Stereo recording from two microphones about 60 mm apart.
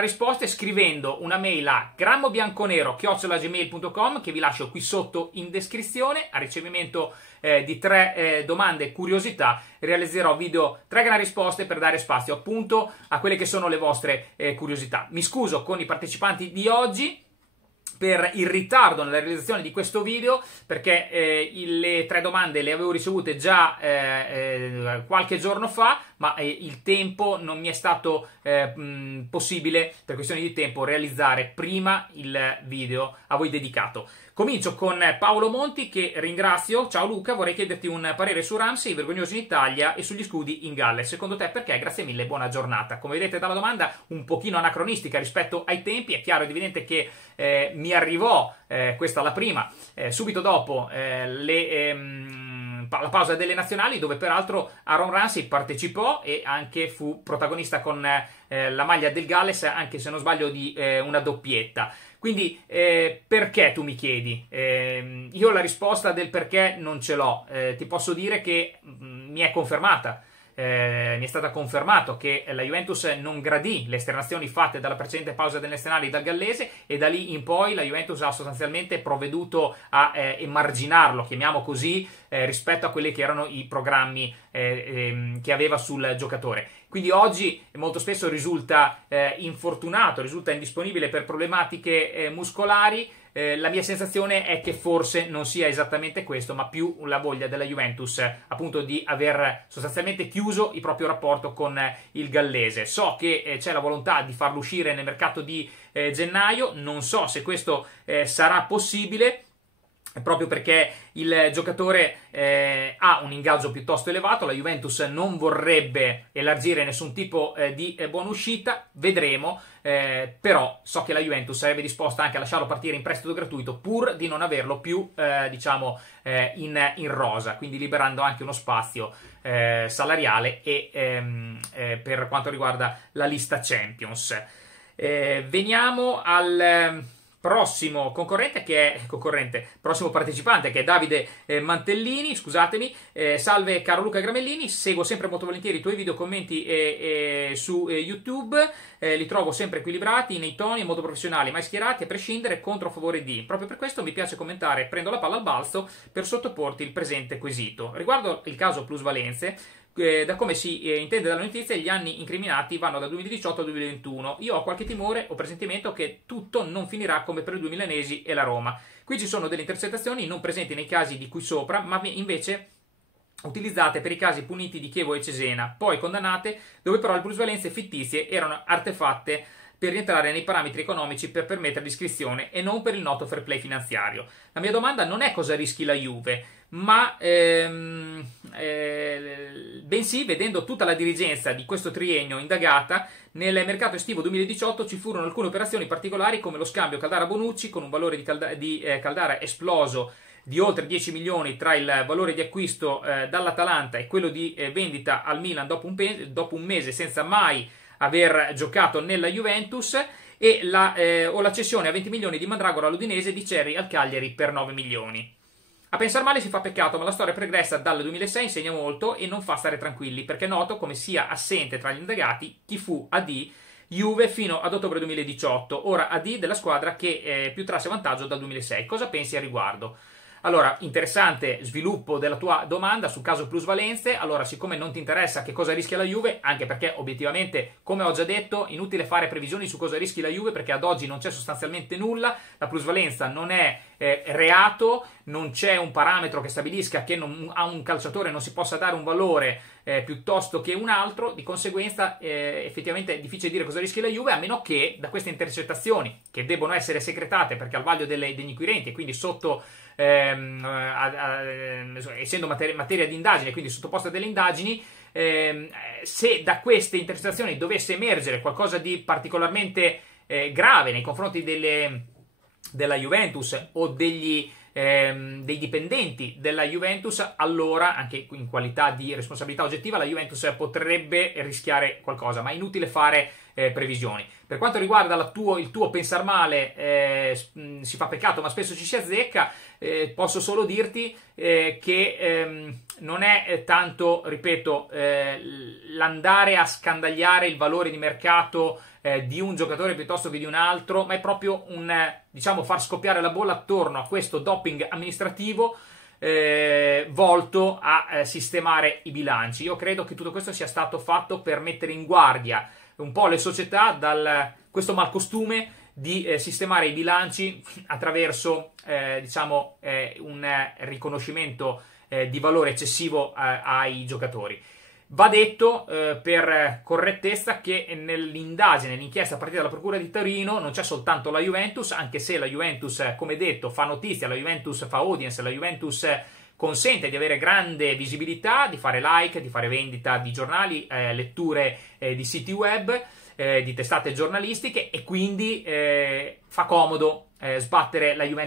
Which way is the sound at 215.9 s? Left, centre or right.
Left.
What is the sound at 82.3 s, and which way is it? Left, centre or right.
Speech, left.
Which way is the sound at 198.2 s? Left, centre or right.
Left.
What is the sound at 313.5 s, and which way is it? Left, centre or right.
Speech, left.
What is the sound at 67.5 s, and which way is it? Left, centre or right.
Speech, left.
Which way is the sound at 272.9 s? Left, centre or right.
Left.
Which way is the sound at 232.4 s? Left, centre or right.
Left.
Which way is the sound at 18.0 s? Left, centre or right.
Left.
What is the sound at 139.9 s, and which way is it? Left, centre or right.
Speech, left.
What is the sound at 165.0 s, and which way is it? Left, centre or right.
Speech, left.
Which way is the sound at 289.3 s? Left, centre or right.
Left.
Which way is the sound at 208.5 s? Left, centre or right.
Left.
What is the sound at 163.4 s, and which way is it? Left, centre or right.
Speech, left.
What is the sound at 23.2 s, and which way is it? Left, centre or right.
Speech, left.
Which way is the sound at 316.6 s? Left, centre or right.
Left.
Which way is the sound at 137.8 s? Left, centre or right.
Left.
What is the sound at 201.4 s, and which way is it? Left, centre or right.
Speech, left.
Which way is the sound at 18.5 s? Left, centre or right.
Left.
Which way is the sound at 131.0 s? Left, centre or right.
Left.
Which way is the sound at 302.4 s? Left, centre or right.
Left.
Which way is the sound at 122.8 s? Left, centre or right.
Left.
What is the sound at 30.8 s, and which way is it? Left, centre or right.
Speech, left.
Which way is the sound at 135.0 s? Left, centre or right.
Left.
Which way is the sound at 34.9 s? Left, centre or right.
Left.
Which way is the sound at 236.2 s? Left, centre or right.
Left.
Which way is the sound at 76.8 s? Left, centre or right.
Left.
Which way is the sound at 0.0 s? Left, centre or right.
Left.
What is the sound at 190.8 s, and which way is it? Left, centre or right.
Speech, left.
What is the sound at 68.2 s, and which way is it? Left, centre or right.
Speech, left.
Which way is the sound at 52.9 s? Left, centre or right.
Left.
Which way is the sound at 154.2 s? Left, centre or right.
Left.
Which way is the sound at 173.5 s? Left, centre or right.
Left.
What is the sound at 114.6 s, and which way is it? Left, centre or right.
Speech, left.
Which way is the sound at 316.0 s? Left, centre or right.
Left.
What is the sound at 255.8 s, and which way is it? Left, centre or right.
Speech, left.